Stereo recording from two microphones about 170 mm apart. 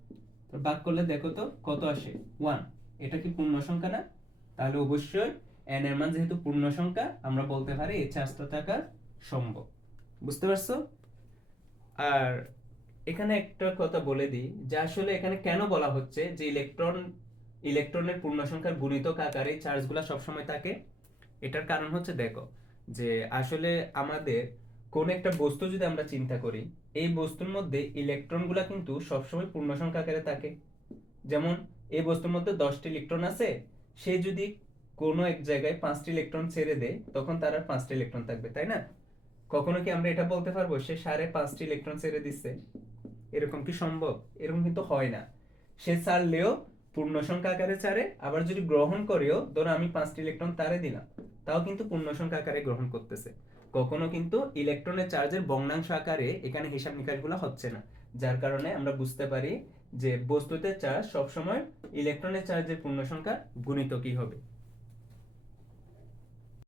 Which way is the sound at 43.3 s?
15° left (ahead or behind).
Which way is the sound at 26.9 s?
5° left (ahead or behind).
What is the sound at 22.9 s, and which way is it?
Speech, 15° left (ahead or behind).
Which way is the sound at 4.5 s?
15° right (ahead or behind).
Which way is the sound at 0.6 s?
20° right (ahead or behind).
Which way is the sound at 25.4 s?
10° left (ahead or behind).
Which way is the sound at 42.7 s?
15° right (ahead or behind).